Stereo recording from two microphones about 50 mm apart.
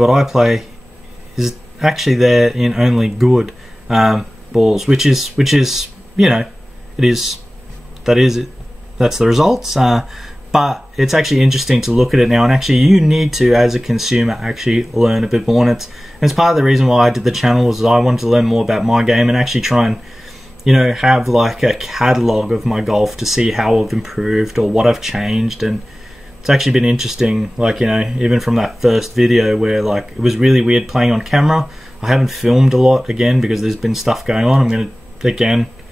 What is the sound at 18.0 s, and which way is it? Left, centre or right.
Speech, centre.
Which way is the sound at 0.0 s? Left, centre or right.
Centre.